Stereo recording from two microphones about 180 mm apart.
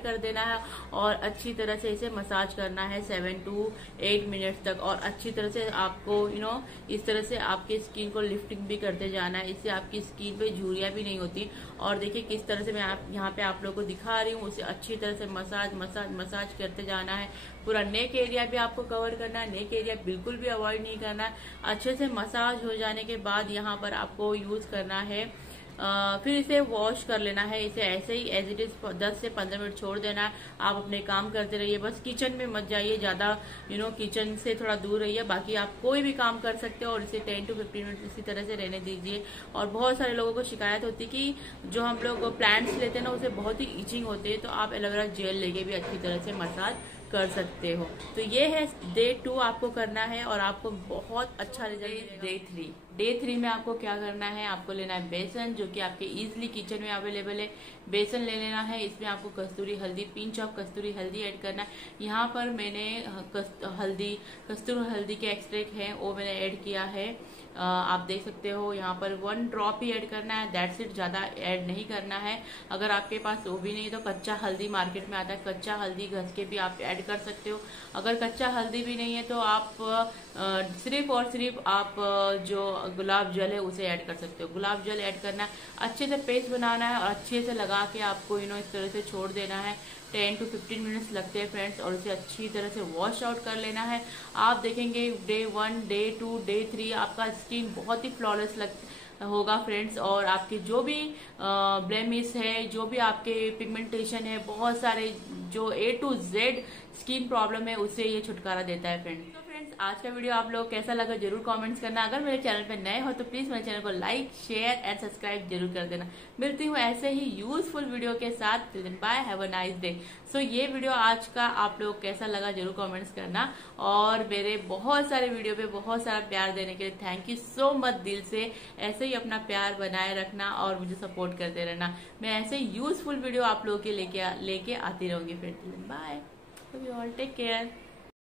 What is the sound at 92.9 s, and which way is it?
A woman's voice, 5° left (ahead or behind).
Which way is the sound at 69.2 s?
5° left (ahead or behind).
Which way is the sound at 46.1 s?
10° left (ahead or behind).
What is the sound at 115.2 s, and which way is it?
A woman's voice, 5° left (ahead or behind).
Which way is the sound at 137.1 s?
10° left (ahead or behind).